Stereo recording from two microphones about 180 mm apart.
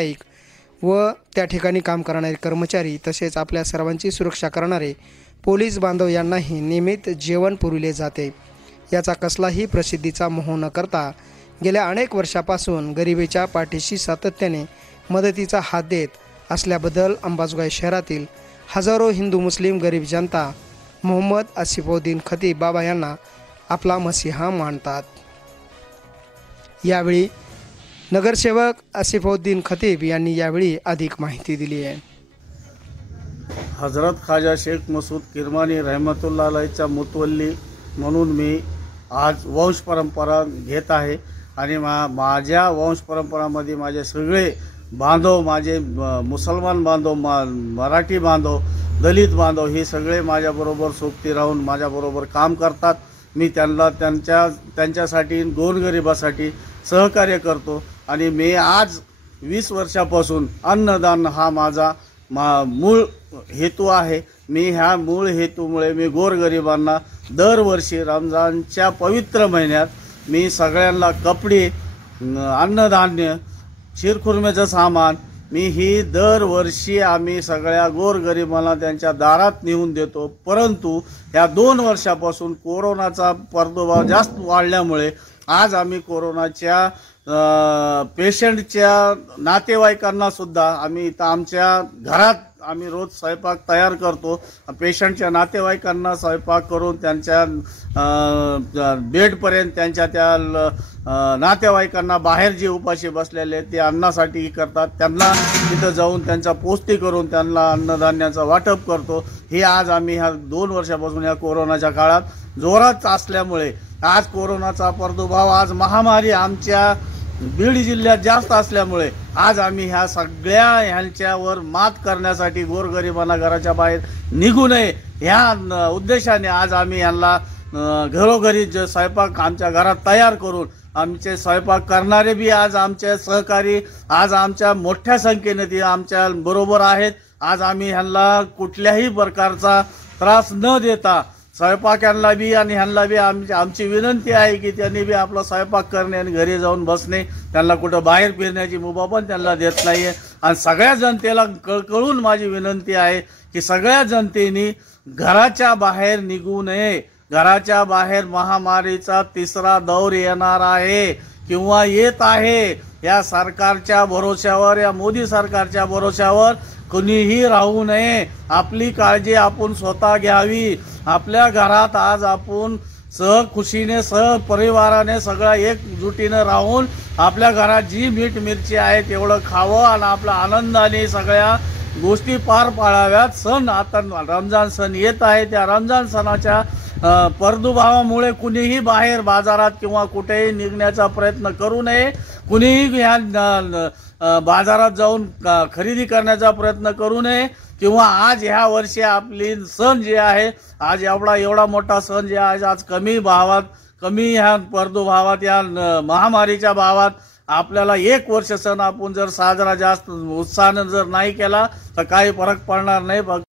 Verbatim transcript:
व त्या ठिकाणी काम करणारे कर्मचारी तसेच आपल्या सर्वांची सुरक्षा करणारे पोलीस बांधव यांनाही नियमित जेवण पुरविले जाते। याचा कसलाही प्रसिद्धीचा मोह न करता गेल्या अनेक वर्षापासून गरिबीच्या पाठीशी सातत्याने मदतीचा हात देत असल्याबद्दल अंबाजोगाई शहरातील हजारो हिंदू मुस्लिम गरीब जनता मोहम्मद आसिफउद्दीन खतीब बाबा यांना आपला मसीहा मानतात। यावेळी नगरसेवक आसिफउद्दीन खतीब यांनी यावेळी अधिक माहिती दिली आहे। हजरत ख्वाजा शेख मसूद किरमानी रहमतुल्लाह अलैहिचा मुतवल्ली म्हणून मी आज वंश परंपरा घेत आहे आणि मा माझ्या वंश परंपरामध्ये माझे सगळे बांधव, माझे मुसलमान बांधव, मा मराठी बांधव, दलित बांधव हे सगळे माझ्याबरोबर सोबती राहून माझ्याबरोबर काम करतात। मी त्यांना त्यांच्या त्यांच्यासाठी गोरगरिबासाठी सहकार्य करतो आणि मी आज वीस वर्षापासून अन्नदान हा माझा मा मूळ हेतू आहे। मी ह्या मूळ हेतूमुळे मी गोरगरिबांना दरवर्षी रमजानच्या पवित्र महिन्यात मी सगळ्यांना कपडे, अन्नधान्य, शिरखुर्म्याचं सामान मी ही दरवर्षी आम्ही सगळ्या गोरगरिबांना त्यांच्या दारात नेऊन देतो। परंतु ह्या दोन वर्षापासून कोरोनाचा प्रादुर्भाव जास्त वाढल्यामुळे आज आम्ही कोरोनाच्या पेशंटच्या नातेवाईकांना सुद्धा आम्ही इथं आमच्या घरात आम्ही रोज स्वयंपाक तयार करतो। पेशंटच्या नातेवाईकांना स्वयंपाक करून त्यांच्या बेडपर्यंत त्यांच्या त्या नातेवाईकांना बाहेर जे उपाशी बसलेले ते अन्नासाठी करतात, त्यांना तिथं जाऊन त्यांचा पोस्ती करून त्यांना अन्नधान्याचं वाटप करतो। हे आज आम्ही ह्या दोन वर्षापासून या कोरोनाच्या काळात जोरात असल्यामुळे आज कोरोनाचा प्रादुर्भाव, आज महामारी आमच्या बीड जिल्ह्यात जास्त असल्यामुळे आज आम्ही ह्या सगळ्या ह्यांच्यावर मात करण्यासाठी गोरगरिबांना घराच्या बाहेर निघू नये ह्या उद्देशाने आज आम्ही यांना घरोघरी जे स्वयंपाक आमच्या घरात तयार करून आमचे स्वयंपाक करणारे बी आज आमचे सहकारी आज आमच्या मोठ्या संख्येने ते आमच्या बरोबर आहेत। आज आम्ही ह्यांना कुठल्याही प्रकारचा त्रास न देता स्वयंपाक्यांना बी आणि ह्यांना बी आमची आमची विनंती आहे की त्यांनी बी आपला स्वयंपाक करणे आणि घरी जाऊन बसणे, त्यांना कुठं बाहेर फिरण्याची मुभा पण त्यांना देत नाही आहे। आणि सगळ्या जनतेला कळकळून माझी विनंती आहे की सगळ्या जनतेने घराच्या बाहेर निघू नये। घराच्या बाहेर महामारीचा तिसरा दौर येणार आहे किंवा येत आहे। या सरकारच्या भरोश्यावर, या मोदी सरकारच्या भरोश्यावर कुणीही राहू नये। आपली काळजी आपण स्वतः घ्यावी। आपल्या घरात आज आपण सहखुशीने सहपरिवाराने सगळ्या एकजुटीने राहून आपल्या घरात जी मीठ मिरची आहे तेवढं खावं आणि आपल्या आनंदाने सगळ्या गोष्टी पार पाडाव्यात। सण आता रमजान सण येत आहे, त्या रमजान सणाच्या प्रादुर्भावामुळे कुणीही बाहेर बाजारात किंवा कुठेही निघण्याचा प्रयत्न करू नये। कुणीही ह्या बाजारात जाऊन खरेदी करण्याचा प्रयत्न करू नये किंवा आज ह्या वर्षी आपली सण जे आहे, आज एवढा एवढा मोठा सण जे आहे आज कमी भावात, कमी ह्या प्रादुर्भावात, या महामारीच्या भावात आपल्याला एक वर्ष सण आपण जर साजरा जास्त उत्साहाने जर नाही केला तर काही फरक पडणार नाही।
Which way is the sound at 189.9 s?
15° left (ahead or behind).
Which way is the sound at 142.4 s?
15° left (ahead or behind).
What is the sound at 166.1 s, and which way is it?
Speech, 15° left (ahead or behind).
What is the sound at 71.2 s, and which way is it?
A man's voice, 15° left (ahead or behind).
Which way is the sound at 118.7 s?
20° left (ahead or behind).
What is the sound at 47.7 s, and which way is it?
A man's voice, 15° left (ahead or behind).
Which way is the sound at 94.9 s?
20° left (ahead or behind).